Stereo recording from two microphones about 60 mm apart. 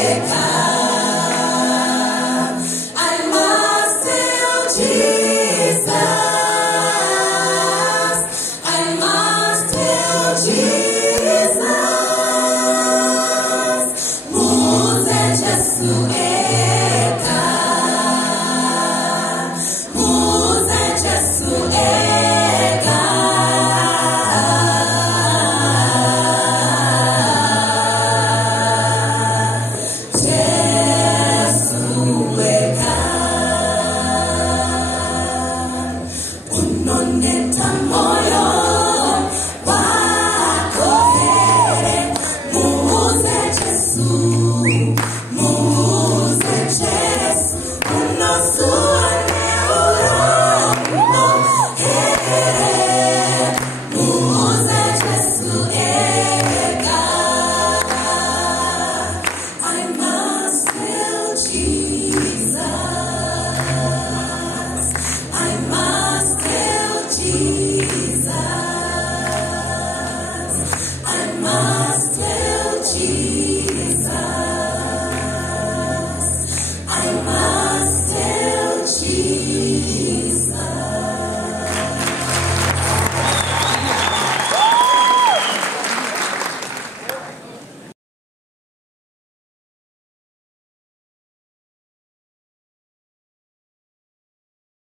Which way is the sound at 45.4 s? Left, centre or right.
Left.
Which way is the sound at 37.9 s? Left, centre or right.
Left.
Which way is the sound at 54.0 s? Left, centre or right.
Left.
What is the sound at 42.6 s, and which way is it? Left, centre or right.
Choir, left.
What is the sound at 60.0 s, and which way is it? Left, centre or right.
Choir, left.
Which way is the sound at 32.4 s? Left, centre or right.
Left.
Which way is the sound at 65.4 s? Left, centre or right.
Left.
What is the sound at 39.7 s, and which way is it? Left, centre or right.
Music, left.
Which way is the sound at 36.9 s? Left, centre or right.
Left.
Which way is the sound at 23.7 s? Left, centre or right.
Left.